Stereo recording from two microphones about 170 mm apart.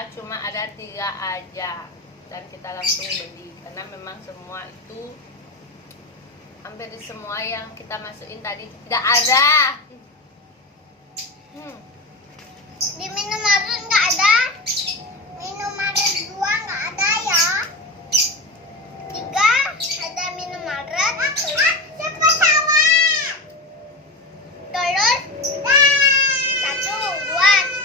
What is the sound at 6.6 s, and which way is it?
A woman's voice, 15° left (ahead or behind).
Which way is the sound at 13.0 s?
5° right (ahead or behind).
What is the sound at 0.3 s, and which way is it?
A woman's voice, 20° left (ahead or behind).